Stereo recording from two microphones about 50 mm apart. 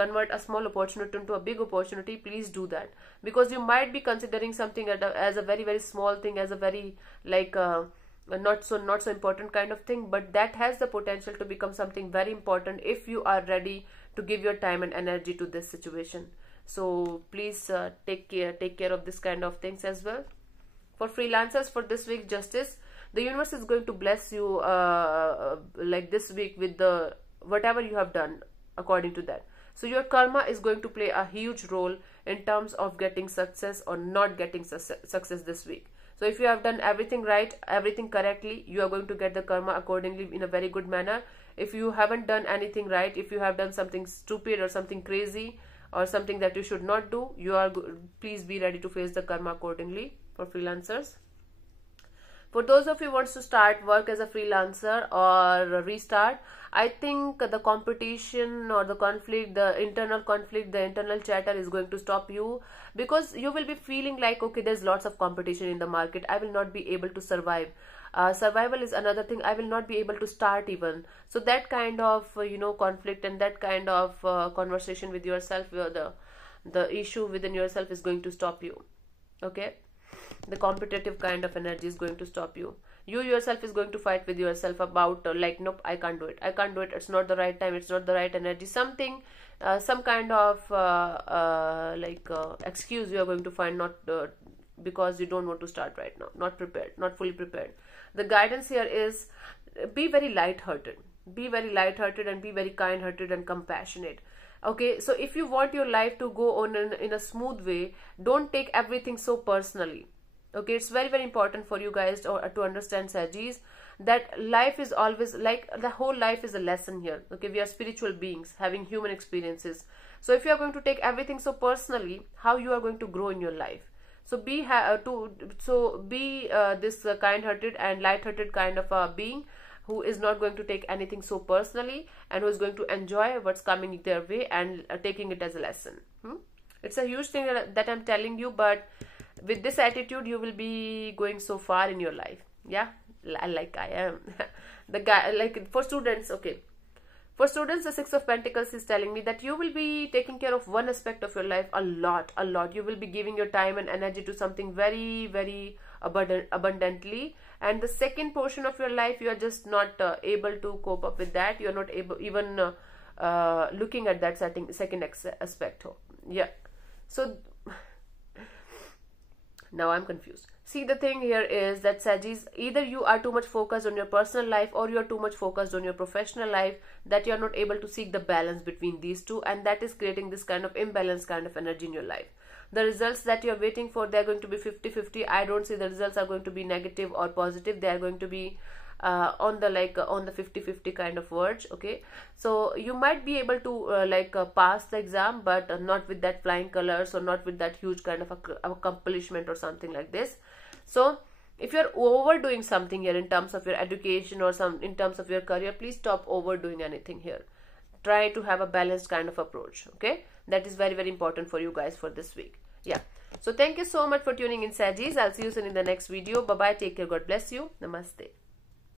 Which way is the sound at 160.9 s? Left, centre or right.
Centre.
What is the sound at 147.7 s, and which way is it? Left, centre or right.
A woman's voice, left.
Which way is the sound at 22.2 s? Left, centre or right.
Left.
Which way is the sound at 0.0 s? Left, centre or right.
Centre.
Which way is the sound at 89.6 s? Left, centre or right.
Left.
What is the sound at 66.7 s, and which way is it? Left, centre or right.
A woman's voice, left.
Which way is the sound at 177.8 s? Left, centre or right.
Left.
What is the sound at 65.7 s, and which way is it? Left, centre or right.
A woman's voice, left.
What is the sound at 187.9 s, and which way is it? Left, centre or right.
A woman's voice, centre.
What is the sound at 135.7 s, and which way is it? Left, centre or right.
Speech, left.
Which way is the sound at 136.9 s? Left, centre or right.
Left.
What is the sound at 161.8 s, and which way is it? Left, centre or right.
Speech, left.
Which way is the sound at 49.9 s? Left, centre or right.
Left.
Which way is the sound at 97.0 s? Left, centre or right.
Left.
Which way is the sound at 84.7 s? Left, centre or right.
Centre.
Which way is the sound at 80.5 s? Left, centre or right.
Left.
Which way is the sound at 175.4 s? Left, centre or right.
Left.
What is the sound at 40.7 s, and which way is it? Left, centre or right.
Speech, left.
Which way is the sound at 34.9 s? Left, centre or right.
Left.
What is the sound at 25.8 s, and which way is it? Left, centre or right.
Speech, left.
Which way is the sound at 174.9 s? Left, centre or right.
Left.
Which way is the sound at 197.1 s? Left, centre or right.
Left.